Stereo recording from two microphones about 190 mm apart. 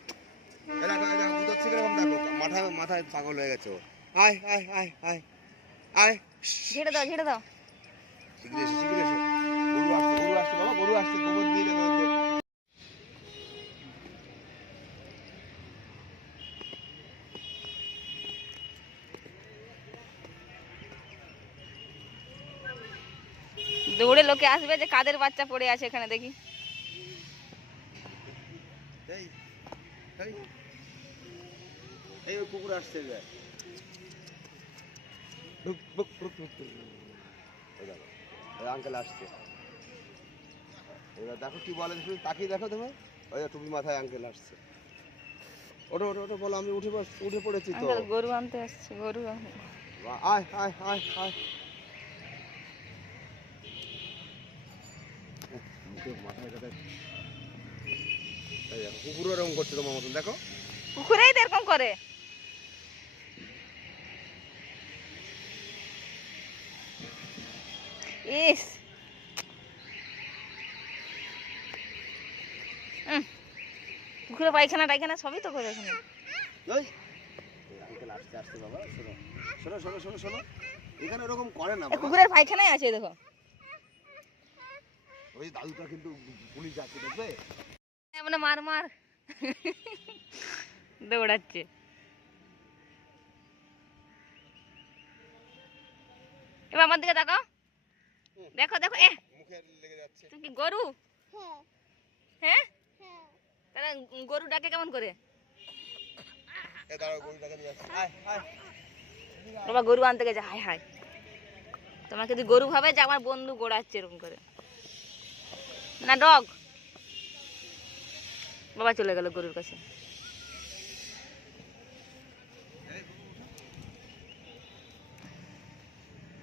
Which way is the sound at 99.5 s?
60° right (ahead or behind).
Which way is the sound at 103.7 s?
20° left (ahead or behind).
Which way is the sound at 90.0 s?
5° left (ahead or behind).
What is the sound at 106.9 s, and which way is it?
Speech, 60° right (ahead or behind).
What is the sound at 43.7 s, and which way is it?
A man's voice, 30° left (ahead or behind).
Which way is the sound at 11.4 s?
30° left (ahead or behind).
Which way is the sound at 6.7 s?
5° right (ahead or behind).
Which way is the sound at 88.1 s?
Centre (ahead or behind).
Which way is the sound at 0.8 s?
70° right (ahead or behind).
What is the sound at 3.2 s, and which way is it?
A man's voice, 60° right (ahead or behind).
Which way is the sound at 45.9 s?
35° left (ahead or behind).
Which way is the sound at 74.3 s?
5° right (ahead or behind).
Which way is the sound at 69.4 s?
10° right (ahead or behind).